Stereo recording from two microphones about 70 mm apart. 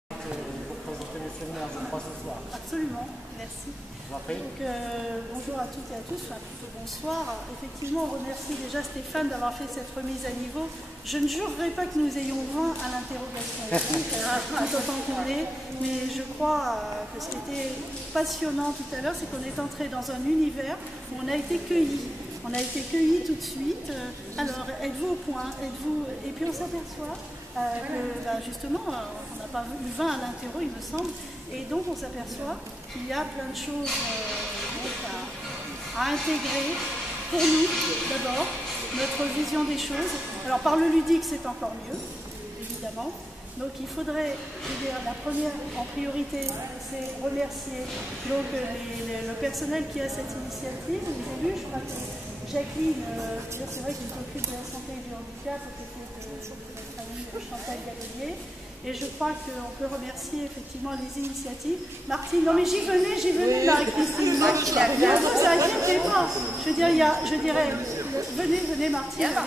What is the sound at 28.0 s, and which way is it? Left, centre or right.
A woman's voice, centre.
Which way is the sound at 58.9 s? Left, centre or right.
Centre.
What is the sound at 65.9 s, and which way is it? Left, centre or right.
A woman's voice, centre.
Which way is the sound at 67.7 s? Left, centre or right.
Right.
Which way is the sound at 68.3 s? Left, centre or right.
Centre.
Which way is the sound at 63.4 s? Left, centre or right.
Right.